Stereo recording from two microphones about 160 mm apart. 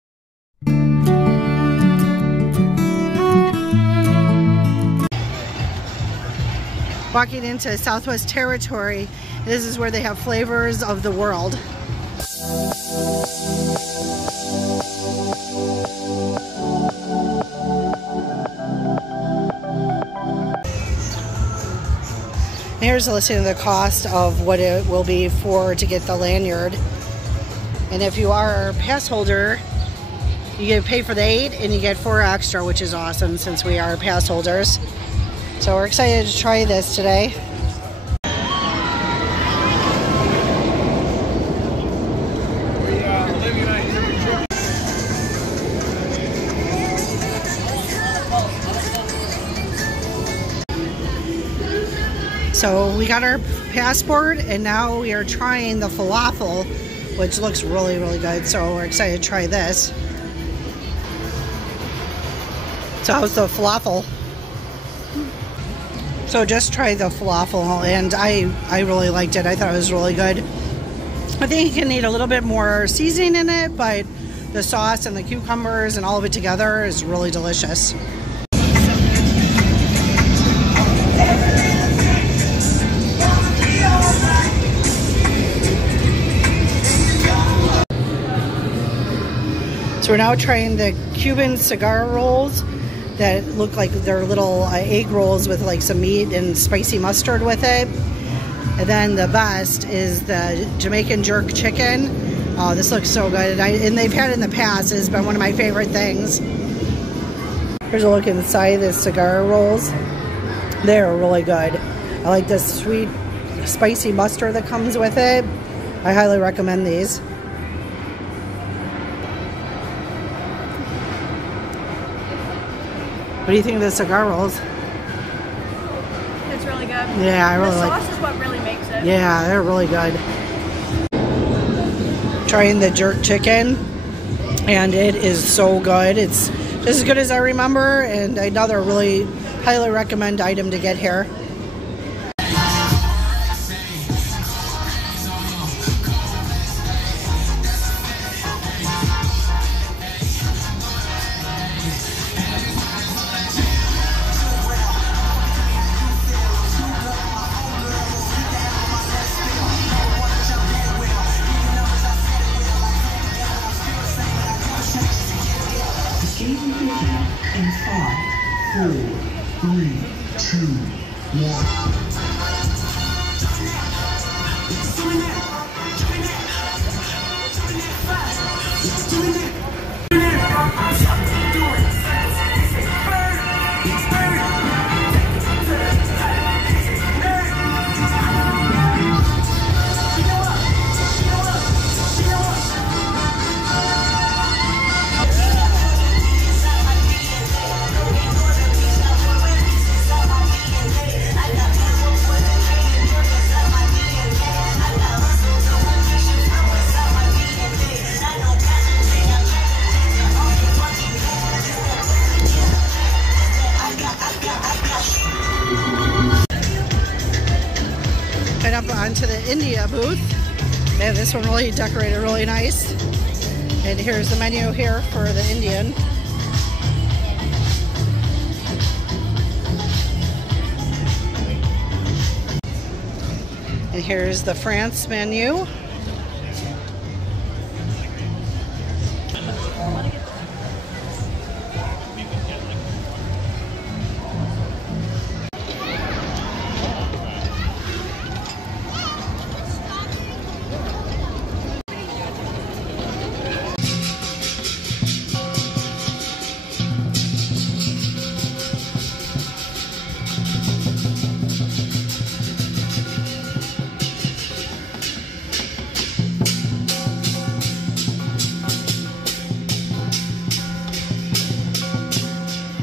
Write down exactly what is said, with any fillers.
Walking into Southwest Territory, this is where they have flavors of the world. Here's a listing of the cost of what it will be for to get the lanyard. And if you are a pass holder, you get pay for the eight and you get four extra, which is awesome since we are pass holders. So we're excited to try this today. So we got our passport and now we are trying the falafel, which looks really, really good. So we're excited to try this. So how's the falafel? So just try the falafel, and I, I really liked it. I thought it was really good. I think you can need a little bit more seasoning in it, but the sauce and the cucumbers and all of it together is really delicious. So we're now trying the Cuban cigar rolls that look like they're little uh, egg rolls with like some meat and spicy mustard with it. And then the best is the Jamaican jerk chicken. Oh, this looks so good. And, I, and they've had it in the past. It's been one of my favorite things. Here's a look inside the cigar rolls. They're really good. I like the sweet, spicy mustard that comes with it. I highly recommend these. What do you think of the cigar rolls? It's really good. Yeah, I really like it. The sauce is what really makes it. Yeah, they're really good. Trying the jerk chicken, and it is so good. It's just as good as I remember, and another really highly recommend item to get here. In five, four, three, two, one. Onto the India booth. They have this one really decorated really nice. And here's the menu here for the Indian. And here's the France menu.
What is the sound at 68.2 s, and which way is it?
Speech, 5° left (ahead or behind).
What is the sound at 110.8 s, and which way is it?
Speech, 5° right (ahead or behind).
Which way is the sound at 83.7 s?
50° right (ahead or behind).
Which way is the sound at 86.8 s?
45° right (ahead or behind).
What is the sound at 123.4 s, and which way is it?
Speech, centre (ahead or behind).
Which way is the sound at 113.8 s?
5° right (ahead or behind).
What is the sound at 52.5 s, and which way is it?
Speech, 10° left (ahead or behind).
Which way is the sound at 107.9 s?
5° right (ahead or behind).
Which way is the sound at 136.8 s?
5° left (ahead or behind).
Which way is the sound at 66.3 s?
5° left (ahead or behind).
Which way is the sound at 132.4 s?
10° left (ahead or behind).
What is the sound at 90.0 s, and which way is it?
Speech, 10° left (ahead or behind).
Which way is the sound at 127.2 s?
Centre (ahead or behind).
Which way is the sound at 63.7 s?
5° left (ahead or behind).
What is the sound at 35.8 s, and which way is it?
Speech, 10° left (ahead or behind).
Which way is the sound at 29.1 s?
10° left (ahead or behind).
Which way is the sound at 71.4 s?
5° left (ahead or behind).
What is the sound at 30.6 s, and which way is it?
Speech, 10° left (ahead or behind).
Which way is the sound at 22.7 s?
5° left (ahead or behind).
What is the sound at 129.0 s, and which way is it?
Speech, centre (ahead or behind).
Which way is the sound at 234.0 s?
5° left (ahead or behind).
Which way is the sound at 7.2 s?
10° left (ahead or behind).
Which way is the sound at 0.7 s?
Centre (ahead or behind).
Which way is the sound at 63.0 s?
Centre (ahead or behind).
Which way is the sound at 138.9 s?
5° left (ahead or behind).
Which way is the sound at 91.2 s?
10° left (ahead or behind).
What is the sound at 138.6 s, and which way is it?
Speech, 10° right (ahead or behind).